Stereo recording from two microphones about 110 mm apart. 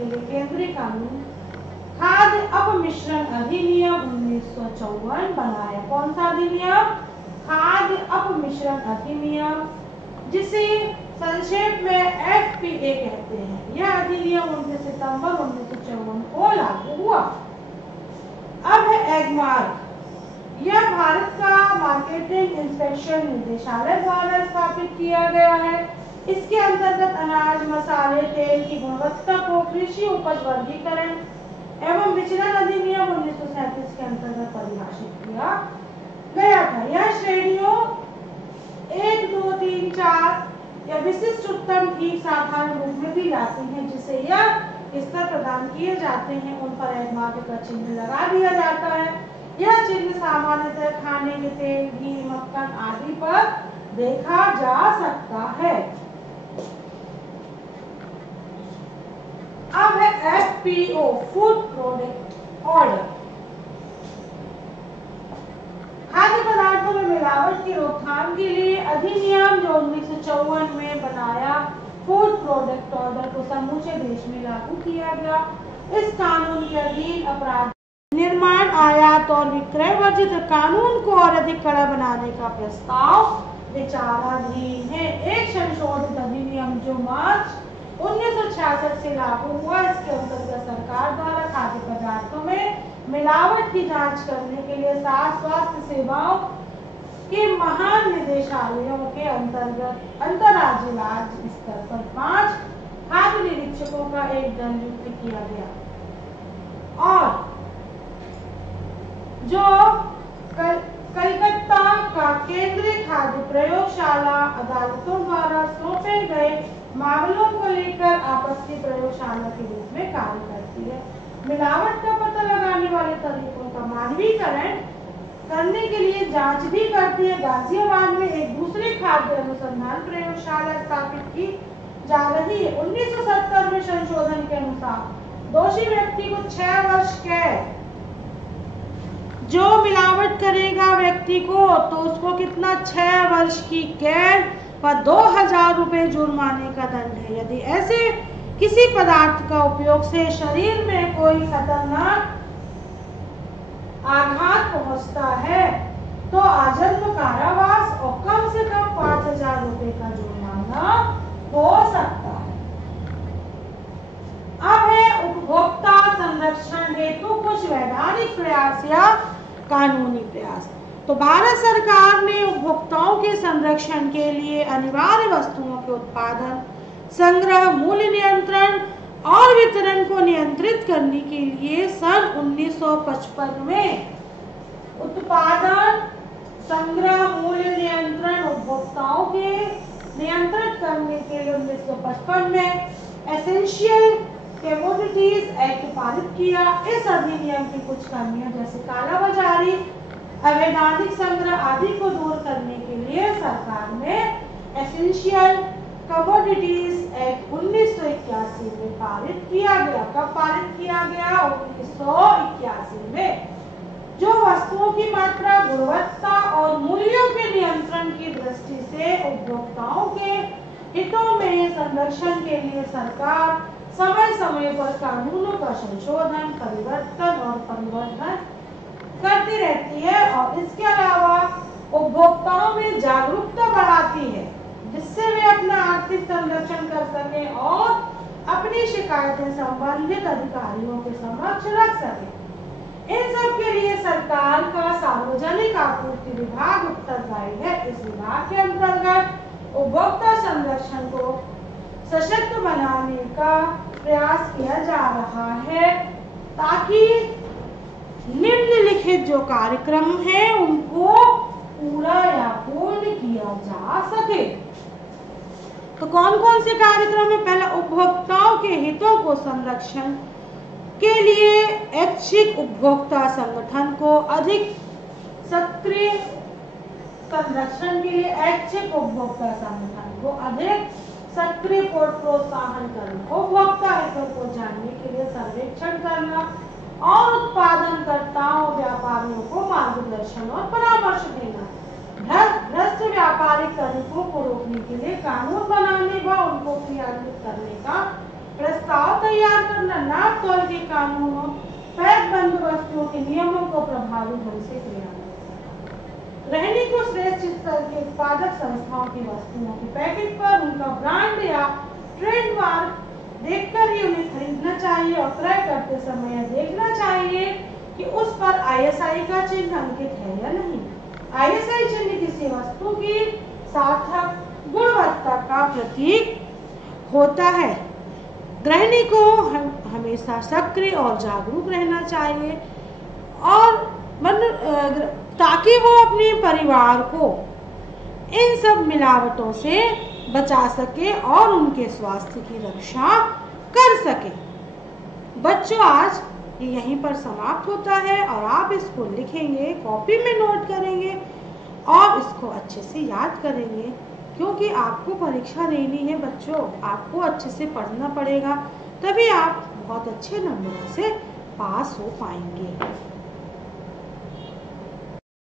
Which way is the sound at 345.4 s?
5° left (ahead or behind).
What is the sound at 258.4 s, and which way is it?
A woman's voice, 5° left (ahead or behind).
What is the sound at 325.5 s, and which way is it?
A woman's voice, centre (ahead or behind).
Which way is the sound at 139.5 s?
5° left (ahead or behind).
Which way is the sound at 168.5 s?
10° left (ahead or behind).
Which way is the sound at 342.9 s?
5° left (ahead or behind).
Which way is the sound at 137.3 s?
5° left (ahead or behind).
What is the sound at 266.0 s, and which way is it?
A woman's voice, 10° left (ahead or behind).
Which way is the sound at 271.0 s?
10° left (ahead or behind).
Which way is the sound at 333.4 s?
10° left (ahead or behind).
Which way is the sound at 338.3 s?
10° left (ahead or behind).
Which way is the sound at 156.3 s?
15° right (ahead or behind).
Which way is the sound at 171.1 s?
15° left (ahead or behind).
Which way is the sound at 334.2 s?
5° left (ahead or behind).